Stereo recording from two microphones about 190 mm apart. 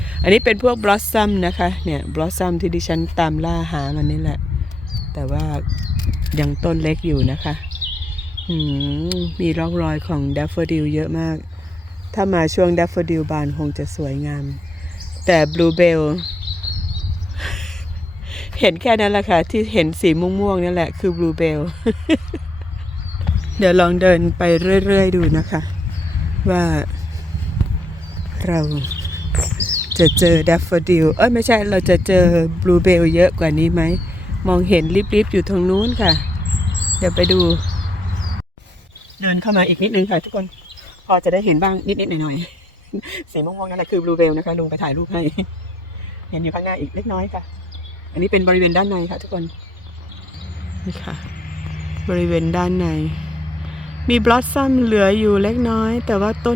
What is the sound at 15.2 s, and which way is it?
Speech, centre (ahead or behind).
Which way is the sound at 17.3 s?
Centre (ahead or behind).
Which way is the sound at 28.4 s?
15° right (ahead or behind).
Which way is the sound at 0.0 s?
5° right (ahead or behind).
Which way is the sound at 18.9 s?
Centre (ahead or behind).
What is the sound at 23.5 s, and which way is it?
Speech, 5° right (ahead or behind).